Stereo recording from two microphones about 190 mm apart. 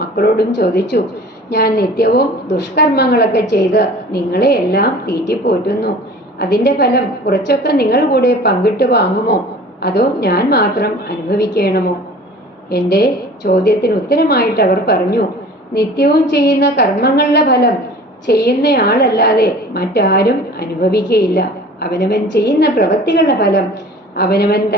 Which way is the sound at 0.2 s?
55° left (ahead or behind).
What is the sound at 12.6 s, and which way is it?
A woman's voice, 55° left (ahead or behind).